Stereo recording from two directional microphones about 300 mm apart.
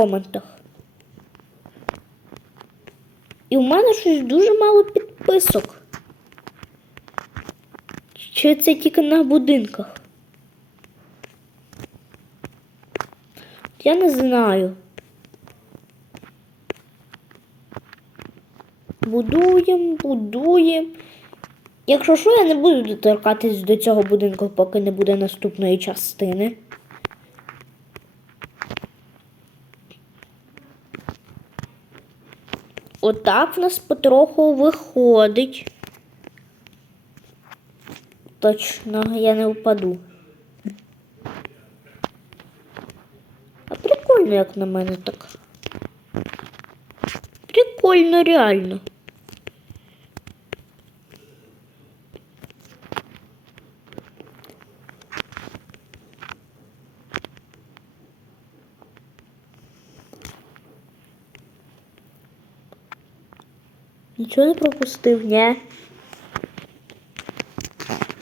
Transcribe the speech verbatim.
коментах. І у мене щось дуже мало підписок. Чи це тільки на будинках? Я не знаю. Будуємо, будуємо. Якщо що, я не буду доторкатись до цього будинку, поки не буде наступної частини. Отак в нас потроху виходить. Точно, я не впаду. А прикольно, як на мене так. Прикольно, реально. Нічого не пропустив, ні?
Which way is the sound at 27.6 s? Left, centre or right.
Centre.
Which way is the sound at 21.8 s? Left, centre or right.
Left.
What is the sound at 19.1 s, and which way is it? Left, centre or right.
A child's voice, centre.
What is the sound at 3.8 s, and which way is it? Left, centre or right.
A child's voice, centre.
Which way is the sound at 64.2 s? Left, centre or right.
Centre.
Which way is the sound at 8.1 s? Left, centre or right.
Centre.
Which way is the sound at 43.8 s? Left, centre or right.
Centre.